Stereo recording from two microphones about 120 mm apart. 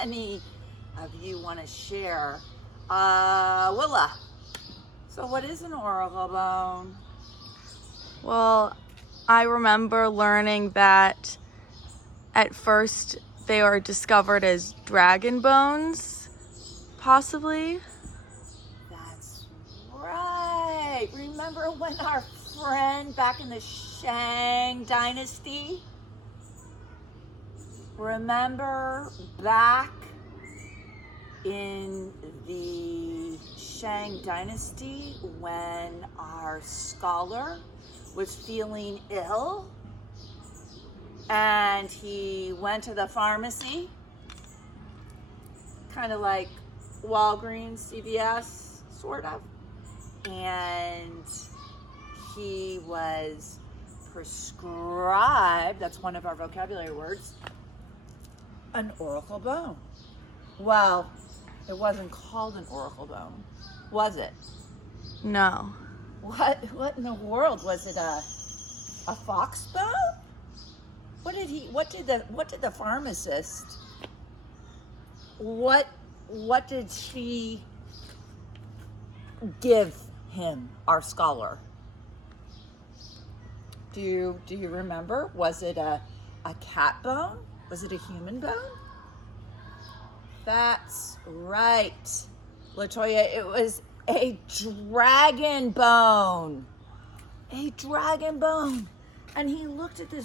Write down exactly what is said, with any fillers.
any of you want to share. Uh, Willa, so what is an oracle bone? Well, I remember learning that at first they are discovered as dragon bones, possibly. That's right. Remember when our friend back in the Shang Dynasty? Remember back in the Shang Dynasty when our scholar was feeling ill and he went to the pharmacy, kind of like Walgreens, C V S, sort of, and he was prescribed, that's one of our vocabulary words, an oracle bone. Well, it wasn't called an oracle bone, was it? No. What what in the world? Was it a a fox bone? What did he what did the what did the pharmacist what what did she give him, our scholar? Do you do you remember? Was it a a cat bone? Was it a human bone? That's right, LaToya, it was a dragon bone. A dragon bone. And he looked at this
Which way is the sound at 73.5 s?
Centre (ahead or behind).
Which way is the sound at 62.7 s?
30° left (ahead or behind).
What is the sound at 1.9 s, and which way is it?
Speech, 25° left (ahead or behind).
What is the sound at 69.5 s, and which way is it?
A woman's voice, 60° left (ahead or behind).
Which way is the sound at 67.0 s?
55° left (ahead or behind).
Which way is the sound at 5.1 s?
25° left (ahead or behind).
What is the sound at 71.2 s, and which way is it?
A woman's voice, 60° left (ahead or behind).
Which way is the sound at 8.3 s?
5° left (ahead or behind).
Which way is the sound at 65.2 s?
15° left (ahead or behind).